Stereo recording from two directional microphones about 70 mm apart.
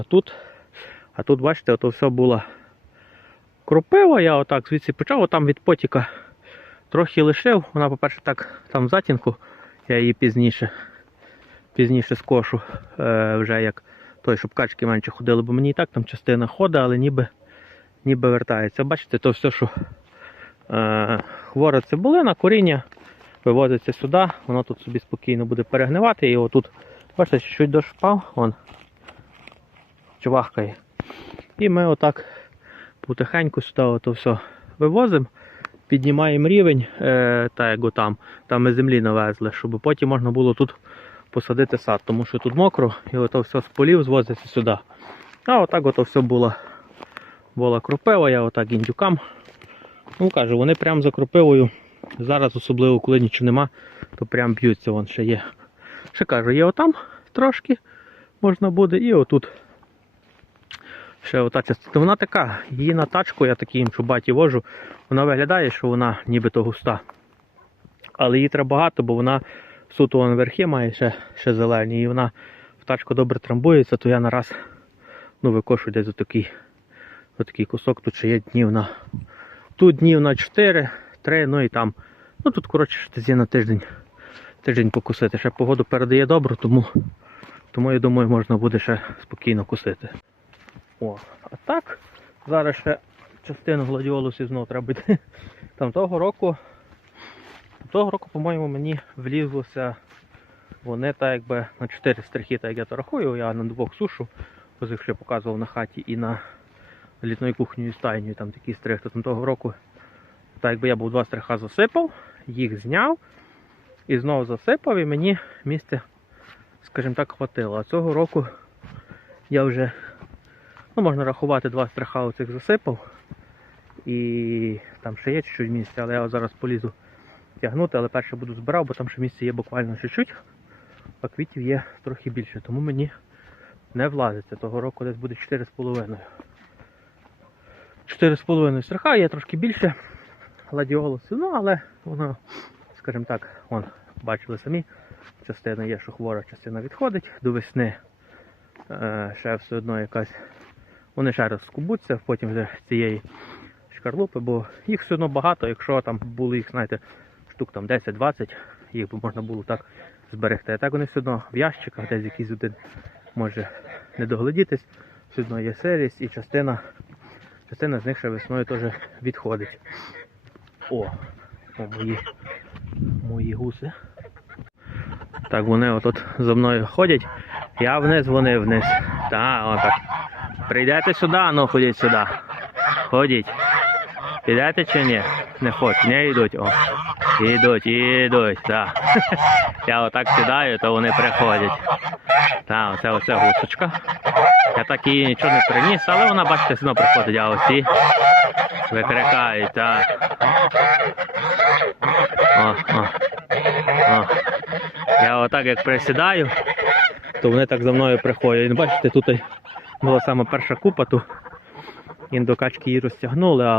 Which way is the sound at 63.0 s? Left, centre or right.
Right.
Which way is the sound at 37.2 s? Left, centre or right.
Right.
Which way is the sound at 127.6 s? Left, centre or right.
Right.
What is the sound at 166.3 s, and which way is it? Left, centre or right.
A man's voice, right.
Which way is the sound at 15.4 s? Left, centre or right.
Centre.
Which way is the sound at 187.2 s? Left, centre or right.
Right.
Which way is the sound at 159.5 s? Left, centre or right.
Right.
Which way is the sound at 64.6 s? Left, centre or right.
Right.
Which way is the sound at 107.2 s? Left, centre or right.
Centre.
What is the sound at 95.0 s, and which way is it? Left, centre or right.
Speech, right.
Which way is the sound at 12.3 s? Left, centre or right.
Right.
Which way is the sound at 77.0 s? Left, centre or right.
Right.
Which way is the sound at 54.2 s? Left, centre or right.
Right.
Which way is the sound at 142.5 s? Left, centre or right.
Right.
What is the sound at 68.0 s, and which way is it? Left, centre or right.
Speech, right.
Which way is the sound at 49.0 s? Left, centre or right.
Right.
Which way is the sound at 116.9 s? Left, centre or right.
Centre.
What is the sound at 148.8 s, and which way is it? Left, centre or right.
Speech, right.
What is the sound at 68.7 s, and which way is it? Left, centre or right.
Speech, right.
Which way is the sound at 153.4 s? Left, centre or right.
Right.